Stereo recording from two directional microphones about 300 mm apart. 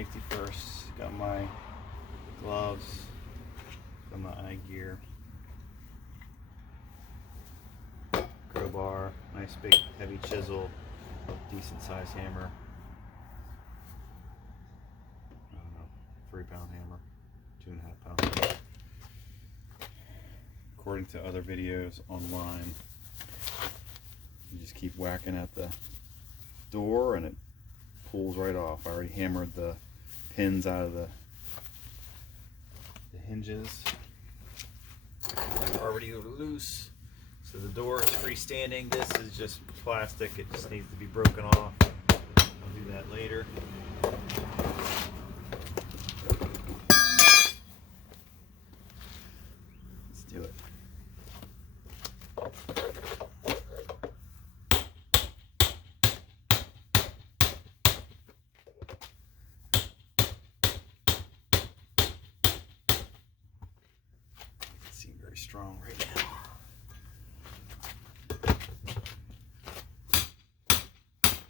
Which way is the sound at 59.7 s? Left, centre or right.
Centre.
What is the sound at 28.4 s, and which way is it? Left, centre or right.
Speech, centre.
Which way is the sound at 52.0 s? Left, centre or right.
Centre.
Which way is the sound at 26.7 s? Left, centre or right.
Centre.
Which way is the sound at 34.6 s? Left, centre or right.
Centre.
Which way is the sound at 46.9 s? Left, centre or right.
Centre.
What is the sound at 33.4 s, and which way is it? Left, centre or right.
Speech, centre.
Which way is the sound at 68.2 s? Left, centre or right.
Centre.